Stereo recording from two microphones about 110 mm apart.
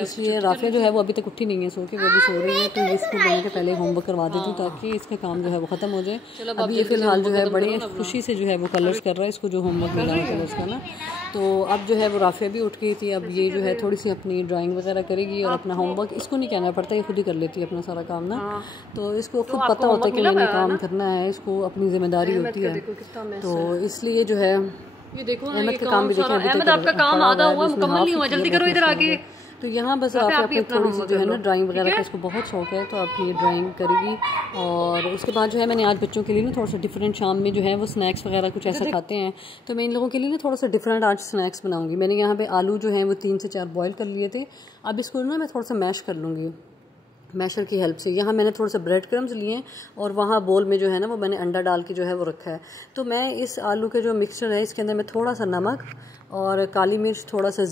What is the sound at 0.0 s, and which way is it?
Speech, 30° left (ahead or behind).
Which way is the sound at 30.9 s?
35° left (ahead or behind).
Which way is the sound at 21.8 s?
45° left (ahead or behind).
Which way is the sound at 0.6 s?
45° left (ahead or behind).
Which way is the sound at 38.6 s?
60° left (ahead or behind).